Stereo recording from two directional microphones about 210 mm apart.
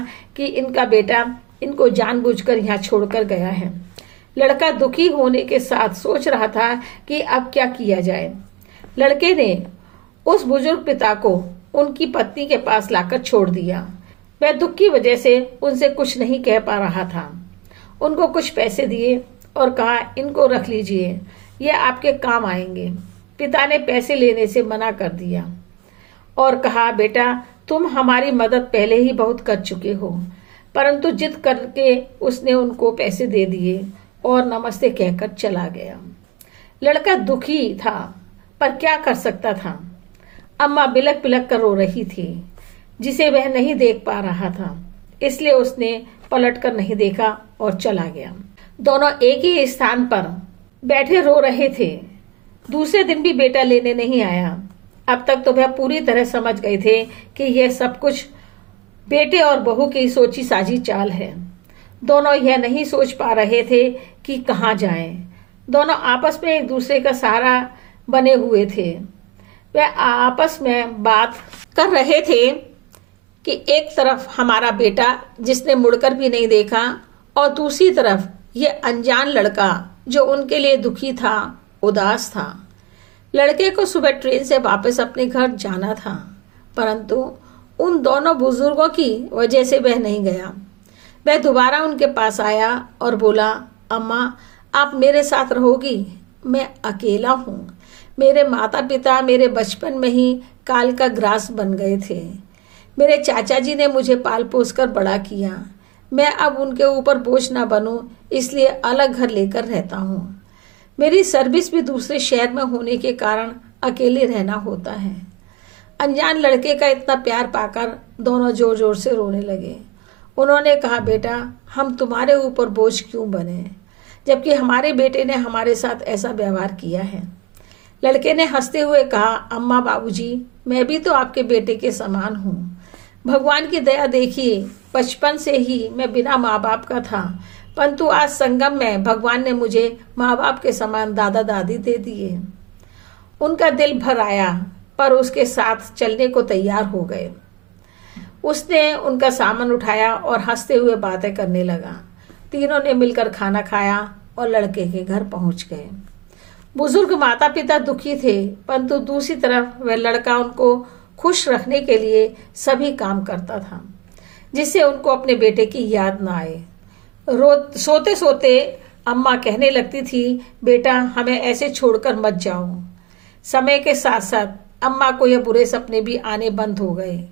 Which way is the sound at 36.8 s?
20° right (ahead or behind).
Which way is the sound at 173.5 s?
25° right (ahead or behind).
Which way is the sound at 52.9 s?
25° right (ahead or behind).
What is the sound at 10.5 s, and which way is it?
A woman's voice, 20° right (ahead or behind).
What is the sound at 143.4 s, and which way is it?
A woman's voice, 25° right (ahead or behind).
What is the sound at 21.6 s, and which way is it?
A woman's voice, 20° right (ahead or behind).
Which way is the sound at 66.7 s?
20° right (ahead or behind).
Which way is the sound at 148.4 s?
25° right (ahead or behind).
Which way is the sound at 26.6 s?
25° right (ahead or behind).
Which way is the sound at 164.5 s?
25° right (ahead or behind).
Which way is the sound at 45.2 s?
25° right (ahead or behind).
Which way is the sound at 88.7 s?
20° right (ahead or behind).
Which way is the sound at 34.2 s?
20° right (ahead or behind).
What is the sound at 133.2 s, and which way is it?
A woman's voice, 25° right (ahead or behind).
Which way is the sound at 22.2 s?
20° right (ahead or behind).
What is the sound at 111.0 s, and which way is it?
A woman's voice, 25° right (ahead or behind).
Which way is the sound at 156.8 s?
25° right (ahead or behind).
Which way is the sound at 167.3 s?
25° right (ahead or behind).